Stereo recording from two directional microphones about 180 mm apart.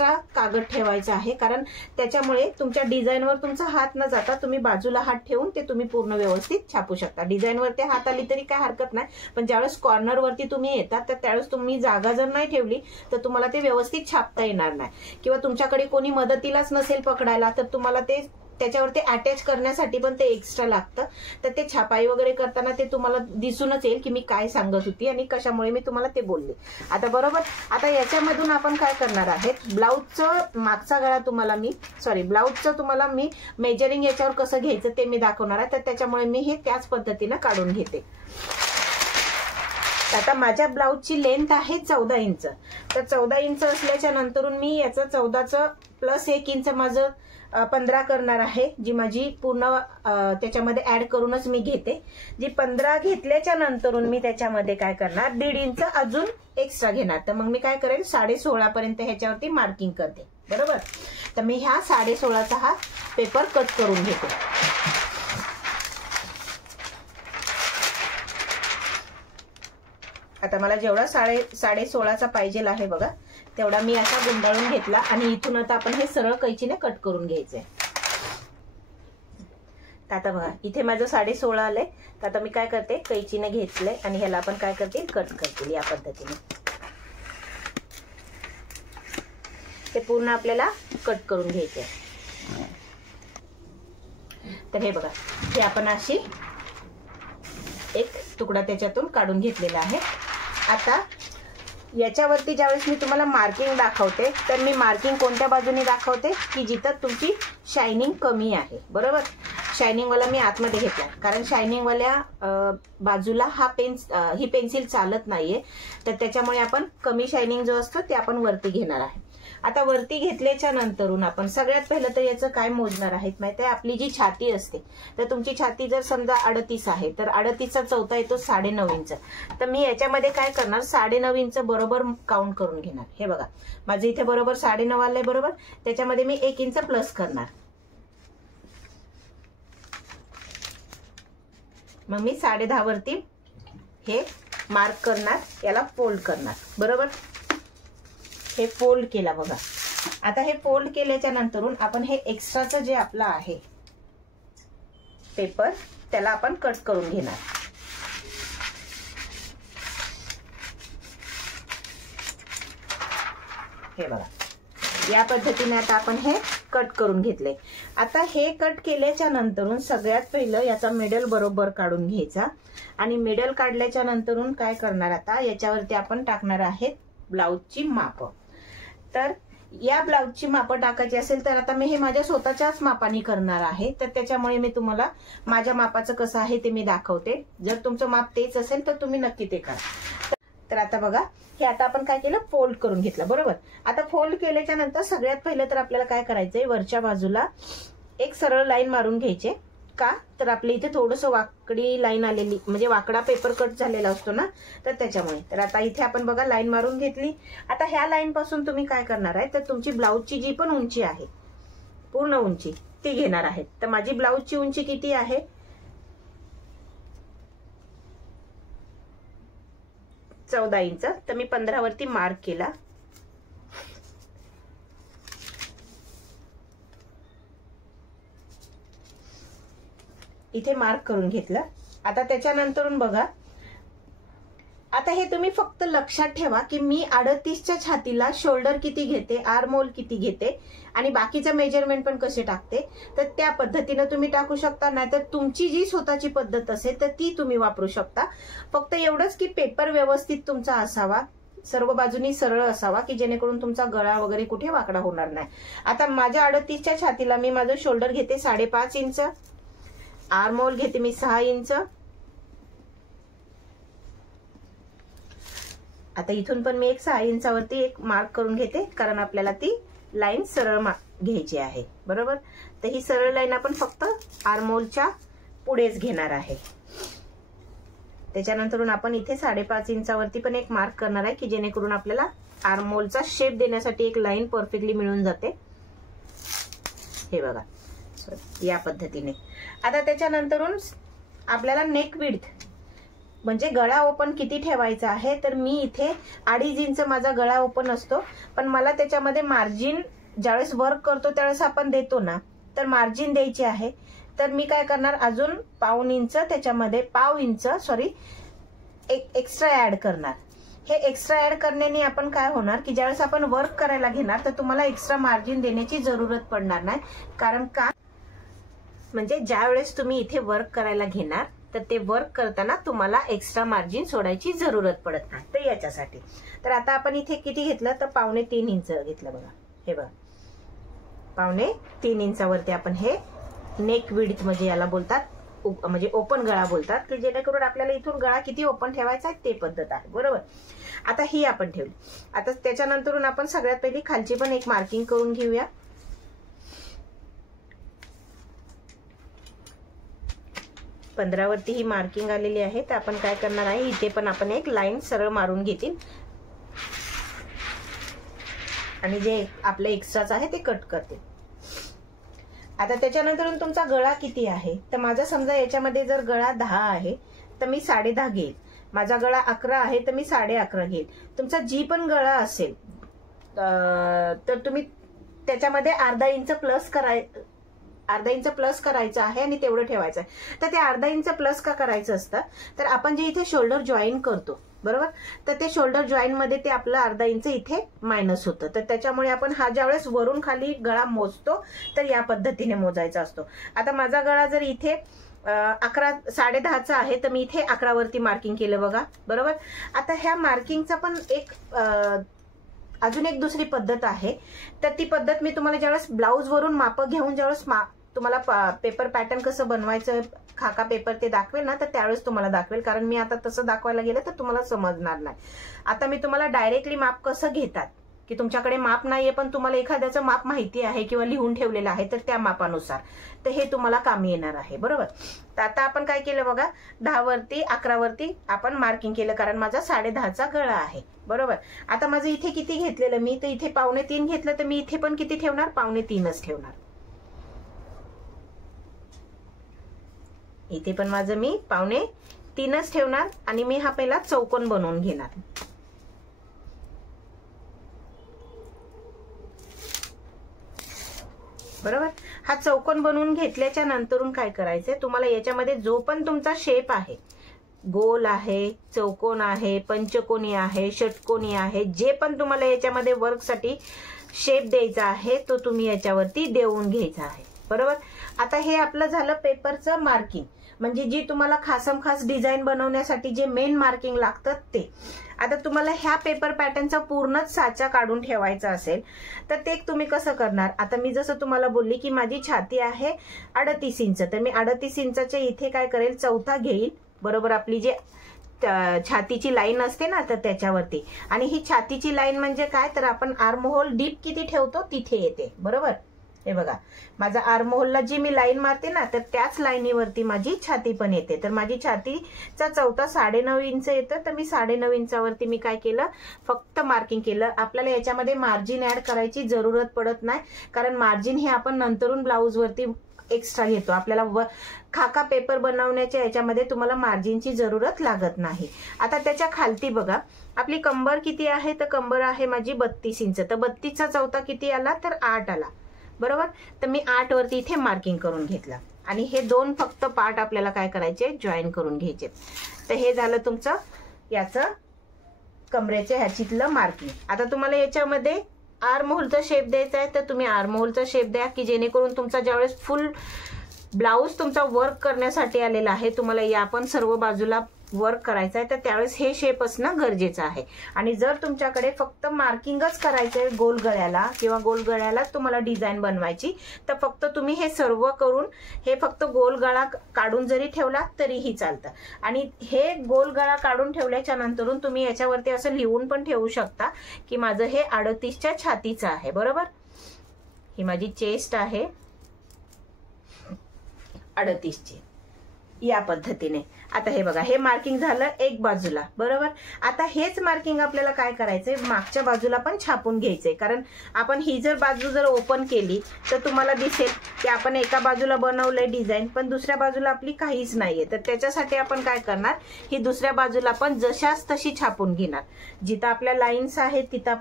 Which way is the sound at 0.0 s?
35° right (ahead or behind).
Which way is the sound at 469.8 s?
25° right (ahead or behind).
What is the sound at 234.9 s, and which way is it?
Speech, 30° right (ahead or behind).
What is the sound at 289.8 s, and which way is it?
A woman's voice, centre (ahead or behind).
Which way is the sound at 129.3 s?
10° right (ahead or behind).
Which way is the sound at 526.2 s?
5° right (ahead or behind).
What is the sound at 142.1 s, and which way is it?
Speech, 30° right (ahead or behind).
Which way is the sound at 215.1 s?
15° right (ahead or behind).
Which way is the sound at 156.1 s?
15° right (ahead or behind).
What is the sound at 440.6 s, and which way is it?
A woman's voice, 5° right (ahead or behind).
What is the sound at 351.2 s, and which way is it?
Speech, centre (ahead or behind).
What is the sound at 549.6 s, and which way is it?
A woman's voice, centre (ahead or behind).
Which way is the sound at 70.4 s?
25° right (ahead or behind).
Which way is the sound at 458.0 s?
10° right (ahead or behind).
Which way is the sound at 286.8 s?
15° right (ahead or behind).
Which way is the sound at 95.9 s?
30° right (ahead or behind).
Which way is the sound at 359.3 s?
25° right (ahead or behind).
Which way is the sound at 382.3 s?
20° right (ahead or behind).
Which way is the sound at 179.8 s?
40° right (ahead or behind).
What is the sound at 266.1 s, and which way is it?
A woman's voice, 20° right (ahead or behind).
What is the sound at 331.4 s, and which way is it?
A woman's voice, 20° right (ahead or behind).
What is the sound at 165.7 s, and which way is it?
Speech, 20° right (ahead or behind).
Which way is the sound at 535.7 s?
20° right (ahead or behind).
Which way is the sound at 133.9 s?
30° right (ahead or behind).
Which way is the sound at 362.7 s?
25° right (ahead or behind).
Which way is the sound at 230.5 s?
25° right (ahead or behind).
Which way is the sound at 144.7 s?
20° right (ahead or behind).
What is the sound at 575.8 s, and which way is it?
Speech, 5° right (ahead or behind).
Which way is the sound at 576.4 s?
5° left (ahead or behind).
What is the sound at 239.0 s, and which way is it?
Speech, 20° right (ahead or behind).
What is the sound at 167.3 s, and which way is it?
Speech, 25° right (ahead or behind).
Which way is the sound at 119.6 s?
35° right (ahead or behind).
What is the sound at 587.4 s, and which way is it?
Speech, centre (ahead or behind).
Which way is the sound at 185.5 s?
25° right (ahead or behind).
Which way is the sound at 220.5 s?
15° right (ahead or behind).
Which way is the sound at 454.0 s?
5° right (ahead or behind).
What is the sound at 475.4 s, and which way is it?
Speech, centre (ahead or behind).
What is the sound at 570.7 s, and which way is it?
Speech, centre (ahead or behind).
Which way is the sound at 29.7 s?
20° right (ahead or behind).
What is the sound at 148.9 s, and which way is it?
Speech, 35° right (ahead or behind).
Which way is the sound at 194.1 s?
20° right (ahead or behind).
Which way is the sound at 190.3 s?
25° right (ahead or behind).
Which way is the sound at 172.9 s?
15° right (ahead or behind).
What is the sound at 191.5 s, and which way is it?
Speech, 25° right (ahead or behind).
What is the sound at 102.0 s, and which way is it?
Speech, 20° right (ahead or behind).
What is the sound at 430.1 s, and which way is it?
A woman's voice, centre (ahead or behind).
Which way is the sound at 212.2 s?
20° right (ahead or behind).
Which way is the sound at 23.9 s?
30° right (ahead or behind).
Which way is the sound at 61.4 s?
30° right (ahead or behind).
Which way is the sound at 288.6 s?
15° right (ahead or behind).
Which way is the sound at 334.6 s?
20° right (ahead or behind).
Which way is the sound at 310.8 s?
20° right (ahead or behind).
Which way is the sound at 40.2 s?
15° right (ahead or behind).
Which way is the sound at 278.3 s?
15° right (ahead or behind).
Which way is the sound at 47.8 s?
25° right (ahead or behind).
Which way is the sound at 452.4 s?
10° right (ahead or behind).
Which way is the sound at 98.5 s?
30° right (ahead or behind).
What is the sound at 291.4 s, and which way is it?
A woman's voice, 20° right (ahead or behind).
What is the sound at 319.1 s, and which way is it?
A woman's voice, 10° right (ahead or behind).